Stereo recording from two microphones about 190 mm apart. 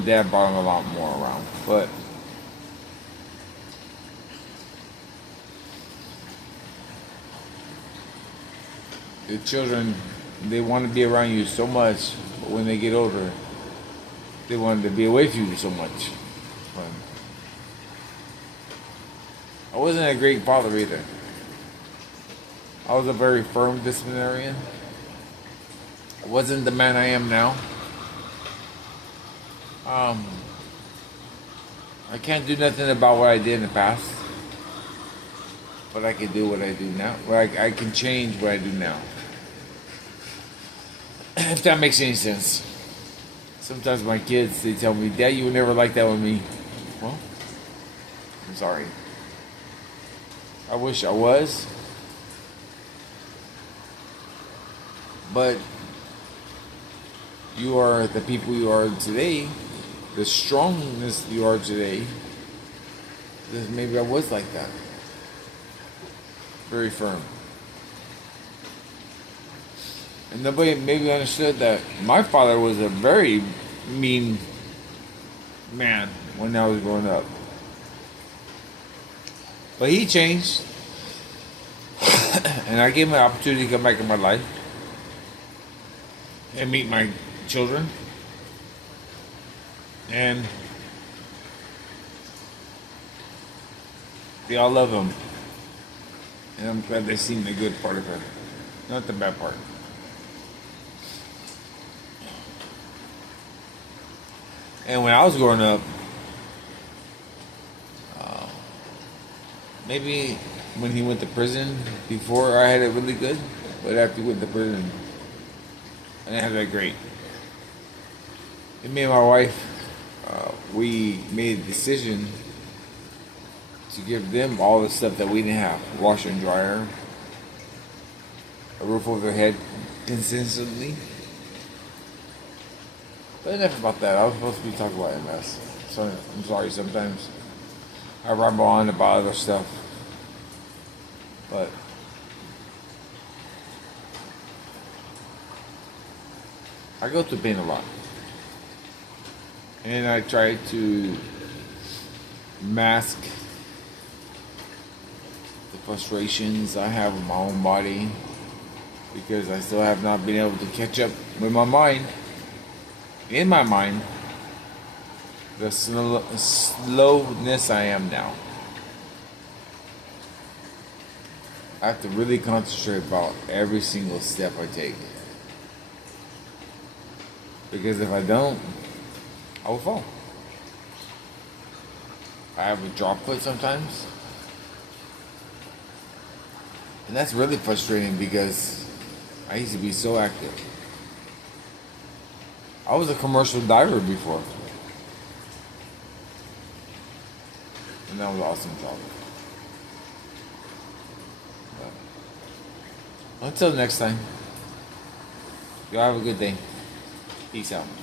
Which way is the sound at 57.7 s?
45° left (ahead or behind).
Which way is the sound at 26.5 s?
35° left (ahead or behind).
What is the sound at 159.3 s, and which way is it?
Speech, 40° left (ahead or behind).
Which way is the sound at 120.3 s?
35° left (ahead or behind).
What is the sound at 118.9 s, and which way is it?
Speech, 40° left (ahead or behind).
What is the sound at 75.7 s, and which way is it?
Speech, 40° left (ahead or behind).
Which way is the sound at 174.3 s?
45° left (ahead or behind).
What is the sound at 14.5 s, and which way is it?
Speech, 40° left (ahead or behind).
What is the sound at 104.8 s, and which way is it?
Speech, 40° left (ahead or behind).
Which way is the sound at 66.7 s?
40° left (ahead or behind).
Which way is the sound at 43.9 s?
40° left (ahead or behind).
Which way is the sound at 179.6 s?
35° left (ahead or behind).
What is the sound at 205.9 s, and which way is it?
Speech, 35° left (ahead or behind).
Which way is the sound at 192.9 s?
40° left (ahead or behind).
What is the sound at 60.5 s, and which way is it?
Speech, 40° left (ahead or behind).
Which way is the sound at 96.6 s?
40° left (ahead or behind).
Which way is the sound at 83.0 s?
40° left (ahead or behind).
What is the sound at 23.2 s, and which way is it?
Speech, 40° left (ahead or behind).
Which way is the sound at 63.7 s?
45° left (ahead or behind).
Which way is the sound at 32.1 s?
40° left (ahead or behind).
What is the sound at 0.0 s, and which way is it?
Speech, 40° left (ahead or behind).